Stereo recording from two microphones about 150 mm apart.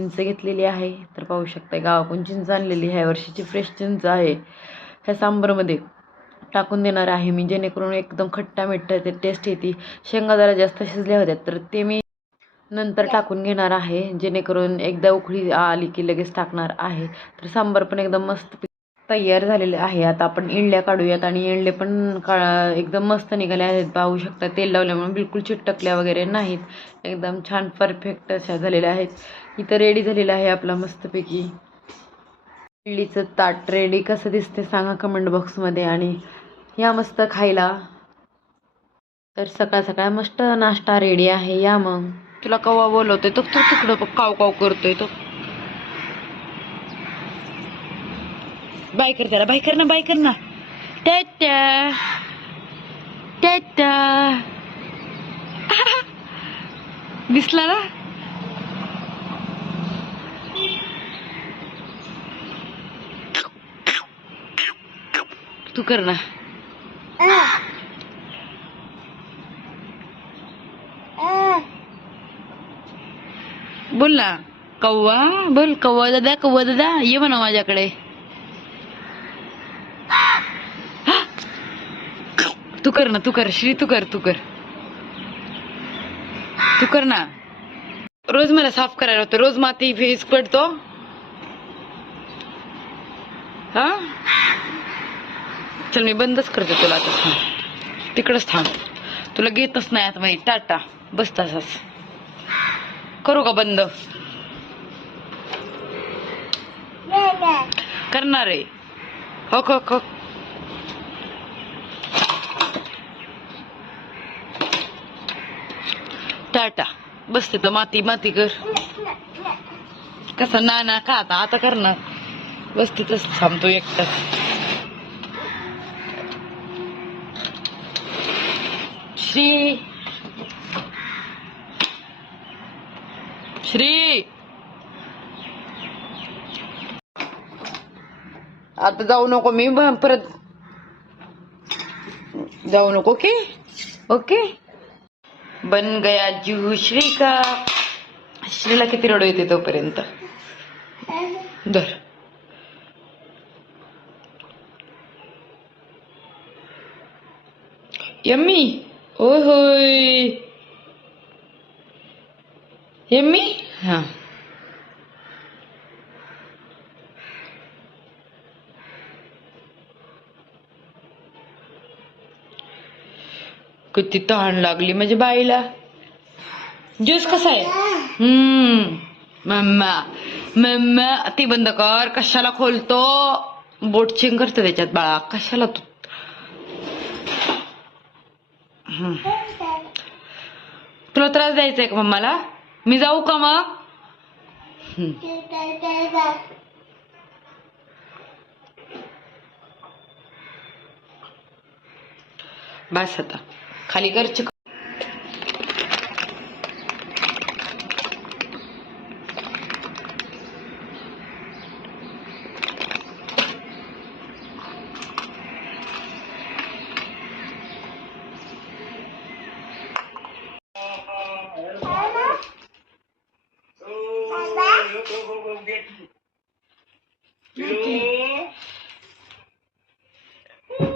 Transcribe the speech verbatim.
चिंच घेतलेली आहे. तर पाहू शकता गावाकडून चिंच आणलेली ह्या वर्षीची फ्रेश चिंच आहे. ह्या सांबरमध्ये टाकून देणार आहे मी, जेणेकरून एकदम खट्टा मिठ्ठा ते टेस्ट येते. शेंगा जरा जास्त शिजल्या होत्या तर ते मी नंतर टाकून घेणार आहे, जेणेकरून एकदा उकळी आली की लगेच टाकणार आहे. तर सांबार पण एकदम मस्त तयार झालेले आहे. आता आपण इडल्या काढूयात आणि इडले पण का एकदम मस्त निघाले आहेत. पाहू शकता तेल लावल्यामुळे बिलकुल चिटकल्या वगैरे नाहीत, एकदम छान परफेक्ट अशा झालेल्या आहेत. इथं रेडी झालेलं आहे आपला मस्तपैकी इडलीचं ताट. रेडी कसं दिसते सांगा कमेंट बॉक्समध्ये आणि या मस्त खायला. तर सकाळ सकाळ मस्त नाश्ता रेडी आहे. या मग तुला कवा बोलवतोय तो तिकडं काव काव करतोय तो. बाय कर त्याला, बाय कर ना, बाय कर ना. टाटा टाटा दिसला ना. तू कर ना. बोल ना कव्वा, बोल कव्वा दादा, कव्वा दादा ये म्हणा माझ्याकडे. तू कर ना, तू कर श्री, तू कर, तू कर, तू कर ना. रोज मला साफ करायला होतं, रोज माती फेस पडतो. हा चल मी बंदच करते तुला आता. तिकडच थांब, तुला घेतच नाही आता माहिती. टाटा बस तसाच. करू का बंद? करणार आहे. हो हो हो टाटा बसते तर माती माती कर. कसं ना ना का आता आता करणार. बस तिथंच थांबतो एकटाच. श्री श्री आता जाऊ नको, मी परत जाऊ नको. Okay okay. बन गया जूस श्री का. श्रीला किती रडू येते तोपर्यंत. धर यम्मी. होय होय यम्मी. हा किती तहान लागली म्हणजे बाईला. ज्यूस कसा आहे? हम्म मम्मा मम्मा ती बंद कर. कशाला खोलतो? बोट चिंग करतो त्याच्यात बाळा. कशाला तू? तुला त्रास द्यायचा आहे का मम्माला? मी जाऊ का मग? बस आता खाली कर. चिक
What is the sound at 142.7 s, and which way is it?
Speech, 75° right (ahead or behind).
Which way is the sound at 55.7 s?
10° left (ahead or behind).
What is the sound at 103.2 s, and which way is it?
A woman's voice, 5° right (ahead or behind).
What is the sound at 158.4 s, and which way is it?
A man's voice, 30° right (ahead or behind).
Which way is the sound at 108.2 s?
10° right (ahead or behind).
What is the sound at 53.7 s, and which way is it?
Speech, 10° left (ahead or behind).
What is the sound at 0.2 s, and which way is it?
A woman's voice, 15° left (ahead or behind).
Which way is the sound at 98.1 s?
10° right (ahead or behind).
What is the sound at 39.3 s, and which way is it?
A woman's voice, 20° left (ahead or behind).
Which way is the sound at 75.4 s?
30° right (ahead or behind).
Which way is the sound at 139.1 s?
20° right (ahead or behind).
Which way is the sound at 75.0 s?
55° right (ahead or behind).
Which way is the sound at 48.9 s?
50° right (ahead or behind).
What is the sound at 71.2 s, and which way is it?
Babbling, 35° right (ahead or behind).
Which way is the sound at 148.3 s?
20° right (ahead or behind).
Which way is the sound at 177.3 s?
40° right (ahead or behind).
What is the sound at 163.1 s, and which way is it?
A woman's voice, 30° right (ahead or behind).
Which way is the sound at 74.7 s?
40° right (ahead or behind).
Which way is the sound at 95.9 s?
15° right (ahead or behind).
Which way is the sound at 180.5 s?
Centre (ahead or behind).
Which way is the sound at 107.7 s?
10° right (ahead or behind).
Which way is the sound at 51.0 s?
40° right (ahead or behind).